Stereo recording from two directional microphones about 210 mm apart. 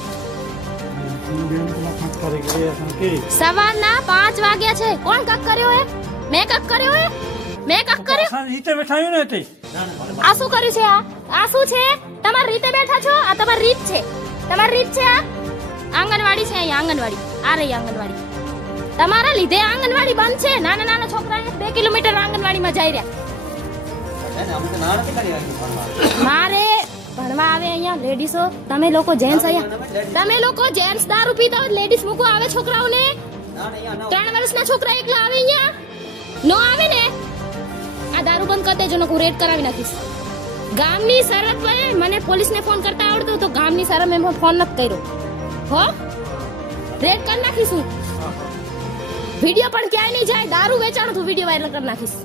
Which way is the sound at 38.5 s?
20° right (ahead or behind).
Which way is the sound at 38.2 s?
25° right (ahead or behind).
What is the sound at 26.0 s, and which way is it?
A woman's voice, 10° right (ahead or behind).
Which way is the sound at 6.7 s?
15° right (ahead or behind).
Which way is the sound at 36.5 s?
20° right (ahead or behind).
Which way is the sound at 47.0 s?
10° right (ahead or behind).